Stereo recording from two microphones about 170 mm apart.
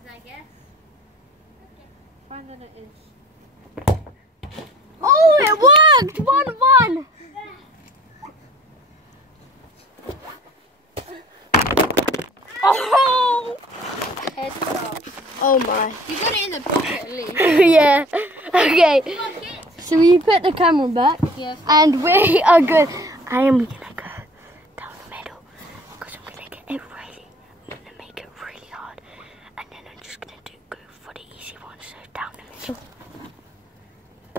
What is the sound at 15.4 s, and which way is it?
Speech, 55° left (ahead or behind).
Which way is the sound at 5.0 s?
20° right (ahead or behind).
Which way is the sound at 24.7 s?
10° right (ahead or behind).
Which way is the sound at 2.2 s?
40° right (ahead or behind).